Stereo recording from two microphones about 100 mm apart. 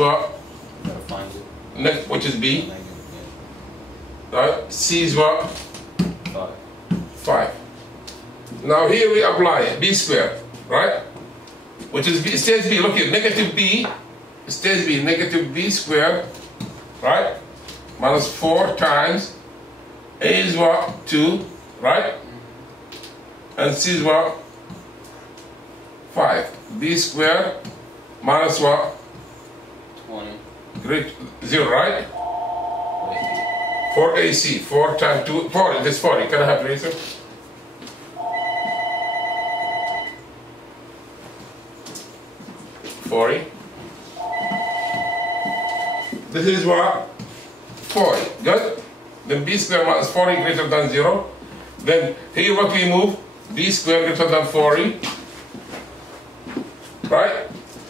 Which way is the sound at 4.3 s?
10° left (ahead or behind).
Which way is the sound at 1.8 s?
10° left (ahead or behind).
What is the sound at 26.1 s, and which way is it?
Speech, 15° left (ahead or behind).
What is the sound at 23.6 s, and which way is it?
Speech, 15° left (ahead or behind).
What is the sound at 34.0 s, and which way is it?
Speech, 15° left (ahead or behind).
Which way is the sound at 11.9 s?
15° left (ahead or behind).